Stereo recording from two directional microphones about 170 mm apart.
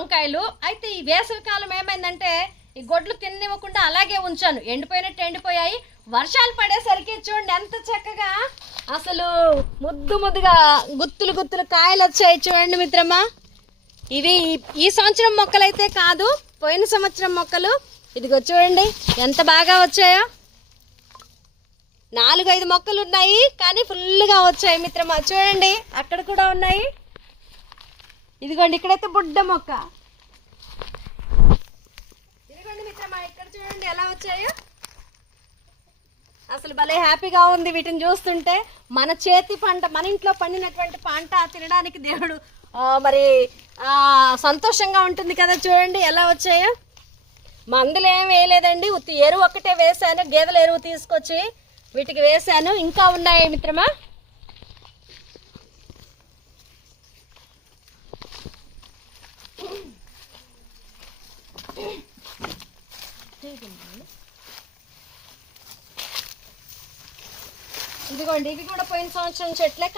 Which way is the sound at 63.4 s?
5° left (ahead or behind).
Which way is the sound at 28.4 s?
40° right (ahead or behind).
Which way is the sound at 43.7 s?
15° right (ahead or behind).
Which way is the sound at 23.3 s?
5° left (ahead or behind).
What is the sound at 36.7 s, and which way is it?
A woman's voice, 50° right (ahead or behind).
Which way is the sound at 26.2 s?
35° right (ahead or behind).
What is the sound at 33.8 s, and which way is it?
Speech, 70° right (ahead or behind).